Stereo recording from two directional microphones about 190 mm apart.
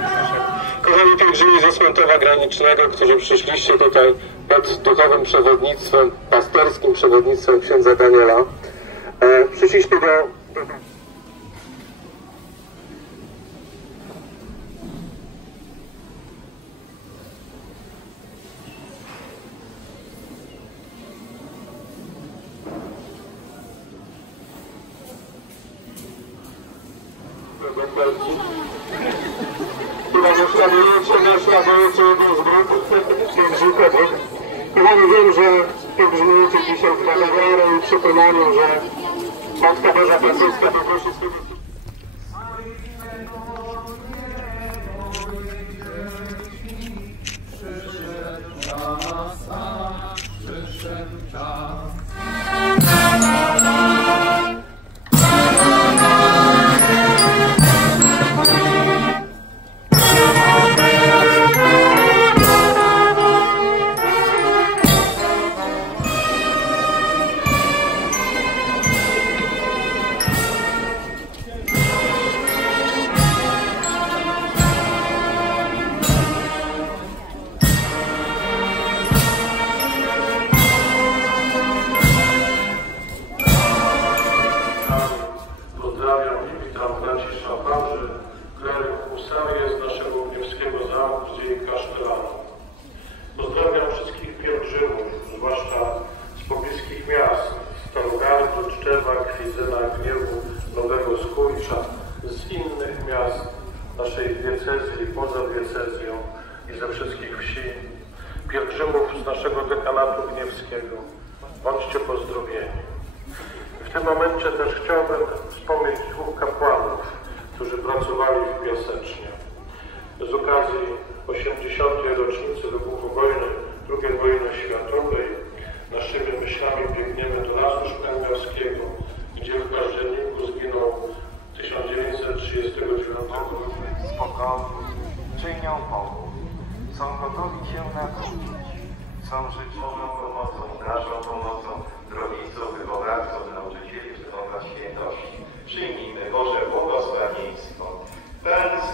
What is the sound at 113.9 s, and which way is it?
A man's voice, 10° left (ahead or behind).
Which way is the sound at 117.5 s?
25° left (ahead or behind).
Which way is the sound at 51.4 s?
20° left (ahead or behind).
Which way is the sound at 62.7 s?
5° right (ahead or behind).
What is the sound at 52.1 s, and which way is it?
Music, centre (ahead or behind).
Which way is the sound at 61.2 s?
5° right (ahead or behind).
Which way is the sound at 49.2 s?
20° left (ahead or behind).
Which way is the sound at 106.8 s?
10° left (ahead or behind).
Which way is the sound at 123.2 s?
40° left (ahead or behind).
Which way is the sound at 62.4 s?
15° right (ahead or behind).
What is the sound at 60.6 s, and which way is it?
Music, 5° left (ahead or behind).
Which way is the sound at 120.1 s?
35° left (ahead or behind).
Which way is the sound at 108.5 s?
5° right (ahead or behind).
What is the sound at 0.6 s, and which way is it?
A man's voice, 40° left (ahead or behind).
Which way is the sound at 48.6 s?
35° left (ahead or behind).